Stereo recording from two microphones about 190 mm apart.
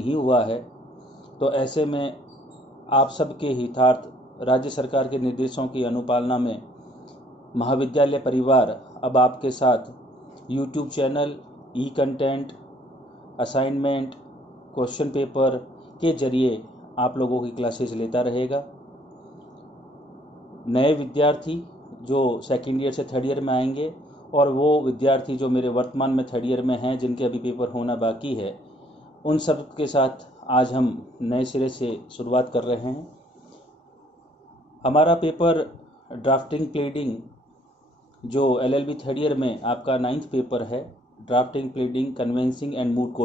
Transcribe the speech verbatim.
ही हुआ है। तो ऐसे में आप सबके हितार्थ राज्य सरकार के निर्देशों की अनुपालना में महाविद्यालय परिवार अब आपके साथ यूट्यूब चैनल, ई कंटेंट, असाइनमेंट, क्वेश्चन पेपर के जरिए आप लोगों की क्लासेस लेता रहेगा। नए विद्यार्थी जो सेकेंड ईयर से थर्ड ईयर में आएंगे और वो विद्यार्थी जो मेरे वर्तमान में थर्ड ईयर में हैं, जिनके अभी पेपर होना बाकी है, उन सब के साथ आज हम नए सिरे से शुरुआत कर रहे हैं। हमारा पेपर ड्राफ्टिंग प्लीडिंग जो एलएलबी थर्ड ईयर में आपका नाइन्थ पेपर है, drafting pleading convincing and moot court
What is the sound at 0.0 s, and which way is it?
Speech, 25° left (ahead or behind).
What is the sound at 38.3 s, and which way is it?
Speech, 25° left (ahead or behind).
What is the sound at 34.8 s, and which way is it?
Speech, 25° left (ahead or behind).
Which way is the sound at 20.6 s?
25° left (ahead or behind).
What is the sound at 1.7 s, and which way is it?
Speech, 25° left (ahead or behind).